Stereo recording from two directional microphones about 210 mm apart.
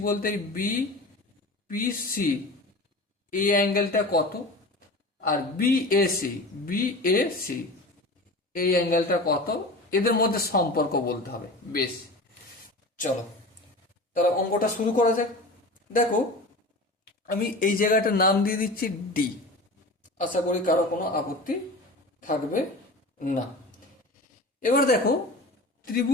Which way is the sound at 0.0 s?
40° left (ahead or behind).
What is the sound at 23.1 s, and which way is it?
A man's voice, 40° left (ahead or behind).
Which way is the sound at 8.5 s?
45° left (ahead or behind).